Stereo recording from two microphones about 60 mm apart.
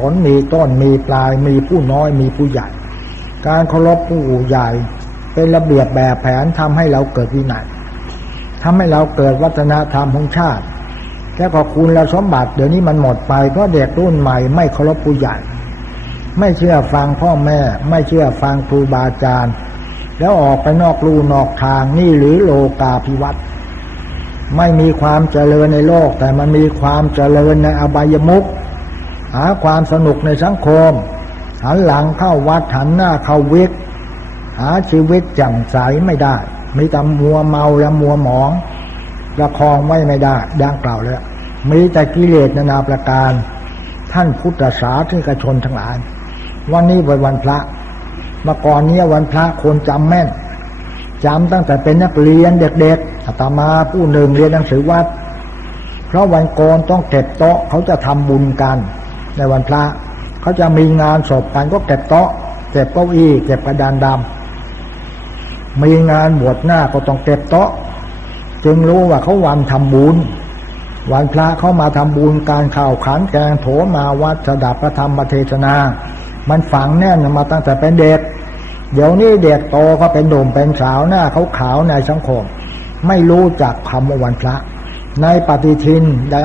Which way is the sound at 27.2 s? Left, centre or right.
Left.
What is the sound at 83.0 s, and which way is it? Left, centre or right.
A man's voice, left.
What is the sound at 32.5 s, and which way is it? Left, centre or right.
A man's voice, left.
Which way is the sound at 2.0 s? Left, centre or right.
Left.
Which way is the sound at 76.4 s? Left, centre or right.
Left.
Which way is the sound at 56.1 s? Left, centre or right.
Left.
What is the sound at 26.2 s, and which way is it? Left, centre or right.
A man's voice, left.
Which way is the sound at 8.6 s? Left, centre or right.
Left.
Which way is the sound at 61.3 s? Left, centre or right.
Left.